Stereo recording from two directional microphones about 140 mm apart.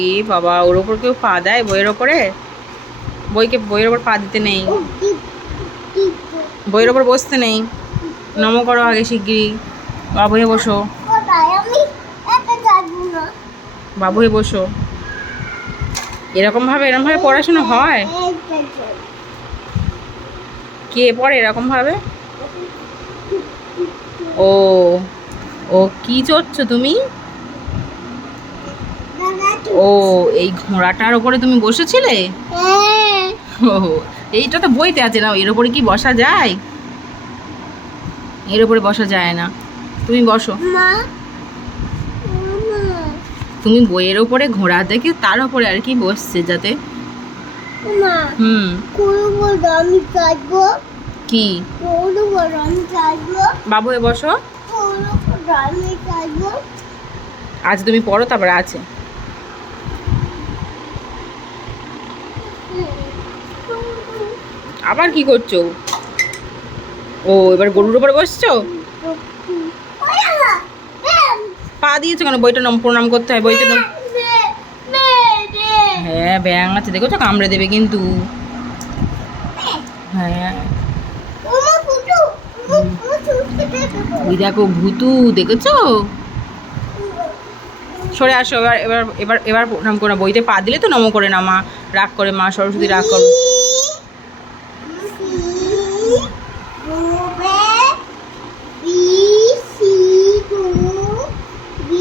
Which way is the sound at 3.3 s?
5° left (ahead or behind).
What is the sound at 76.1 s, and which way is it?
Speech, 10° left (ahead or behind).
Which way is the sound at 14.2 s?
15° left (ahead or behind).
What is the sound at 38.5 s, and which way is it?
Speech, 5° left (ahead or behind).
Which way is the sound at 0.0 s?
10° left (ahead or behind).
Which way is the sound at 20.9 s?
10° left (ahead or behind).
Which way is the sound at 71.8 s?
5° left (ahead or behind).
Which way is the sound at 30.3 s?
5° left (ahead or behind).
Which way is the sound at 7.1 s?
15° left (ahead or behind).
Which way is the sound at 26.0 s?
10° left (ahead or behind).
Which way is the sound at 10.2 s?
15° left (ahead or behind).